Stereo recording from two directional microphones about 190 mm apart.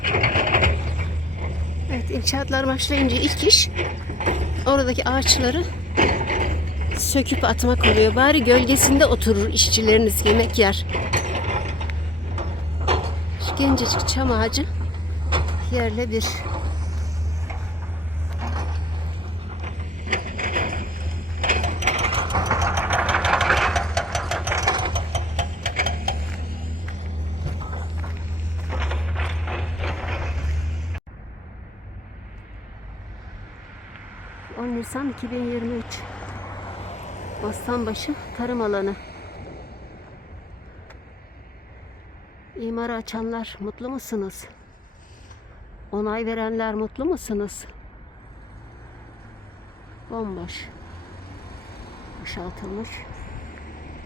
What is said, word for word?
Evet, inşaatlar başlayınca ilk iş oradaki ağaçları söküp atmak oluyor. Bari gölgesinde oturur işçileriniz, yemek yer. Şu gencecik çam ağacı yerle bir. on Nisan iki bin yirmi üç Bostanbaşı tarım alanı. İmarı açanlar mutlu musunuz? Onay verenler mutlu musunuz? Bomboş. Boşaltılmış.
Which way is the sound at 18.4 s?
20° right (ahead or behind).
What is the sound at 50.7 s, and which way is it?
Vehicle, 55° left (ahead or behind).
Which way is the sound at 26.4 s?
50° right (ahead or behind).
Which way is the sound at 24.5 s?
20° right (ahead or behind).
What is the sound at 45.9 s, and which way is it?
Speech, 20° left (ahead or behind).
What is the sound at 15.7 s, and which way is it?
Speech, 20° left (ahead or behind).